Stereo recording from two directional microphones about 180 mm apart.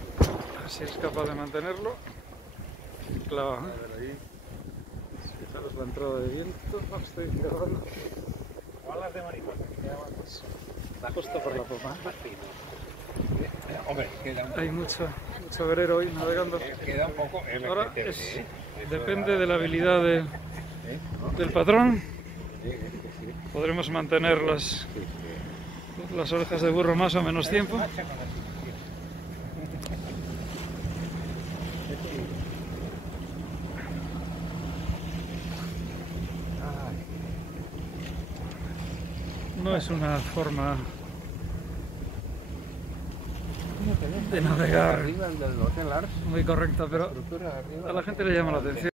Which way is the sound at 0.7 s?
Centre (ahead or behind).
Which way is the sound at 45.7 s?
25° right (ahead or behind).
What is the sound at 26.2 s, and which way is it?
Speech, centre (ahead or behind).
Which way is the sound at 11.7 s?
45° left (ahead or behind).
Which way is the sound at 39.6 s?
Centre (ahead or behind).